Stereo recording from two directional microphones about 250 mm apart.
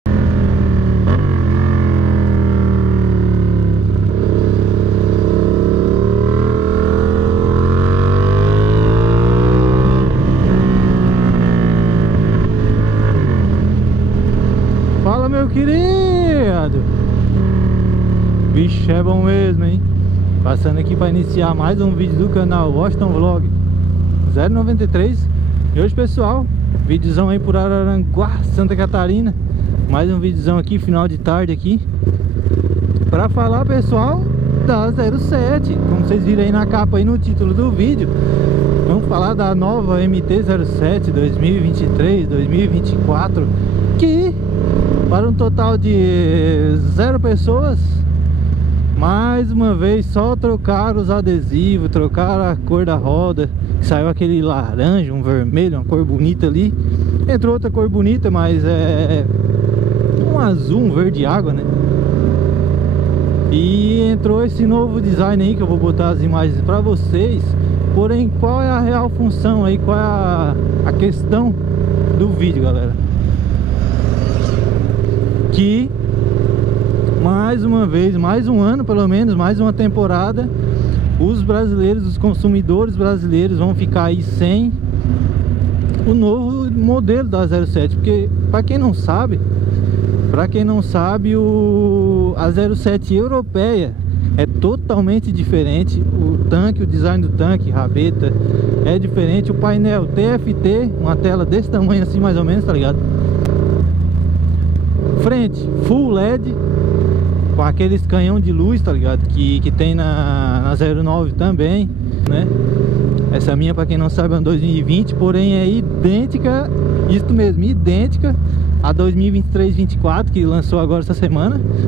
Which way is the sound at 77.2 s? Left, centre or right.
Centre.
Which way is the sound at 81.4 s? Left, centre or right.
Centre.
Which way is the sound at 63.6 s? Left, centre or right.
Centre.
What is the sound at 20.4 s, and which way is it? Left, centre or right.
Speech, centre.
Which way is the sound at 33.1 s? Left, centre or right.
Centre.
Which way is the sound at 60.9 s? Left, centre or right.
Centre.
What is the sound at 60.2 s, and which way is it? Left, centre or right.
Vehicle, centre.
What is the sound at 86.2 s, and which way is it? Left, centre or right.
Speech, centre.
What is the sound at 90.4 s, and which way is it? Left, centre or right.
Speech, centre.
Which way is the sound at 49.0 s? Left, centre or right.
Centre.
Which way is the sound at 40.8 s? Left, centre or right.
Centre.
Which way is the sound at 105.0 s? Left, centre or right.
Centre.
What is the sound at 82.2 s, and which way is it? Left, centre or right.
Speech, right.